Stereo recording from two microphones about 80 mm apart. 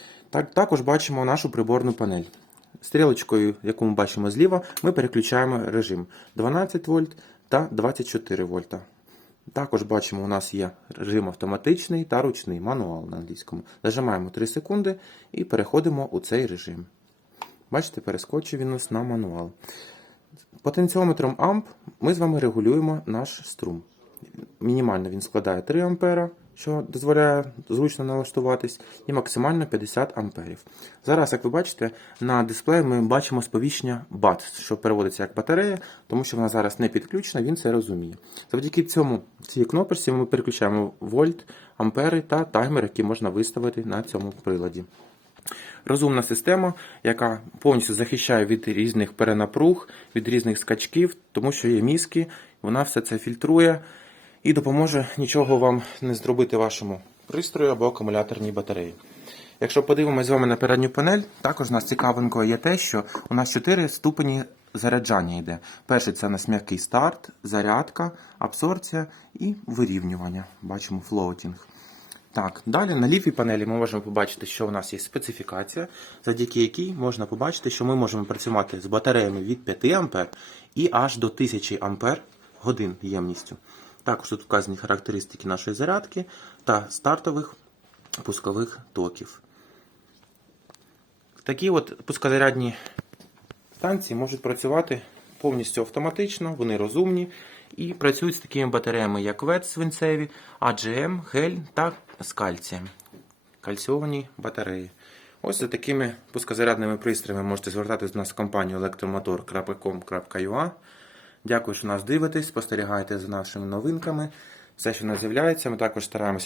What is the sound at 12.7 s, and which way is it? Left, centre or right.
Speech, left.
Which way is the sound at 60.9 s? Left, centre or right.
Left.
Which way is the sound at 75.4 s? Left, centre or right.
Right.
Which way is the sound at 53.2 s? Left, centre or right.
Left.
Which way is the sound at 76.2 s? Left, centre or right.
Right.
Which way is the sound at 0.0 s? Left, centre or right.
Left.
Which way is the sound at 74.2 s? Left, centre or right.
Centre.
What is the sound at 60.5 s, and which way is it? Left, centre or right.
Speech, centre.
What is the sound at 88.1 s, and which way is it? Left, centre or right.
Speech, right.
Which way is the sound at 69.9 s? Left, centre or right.
Left.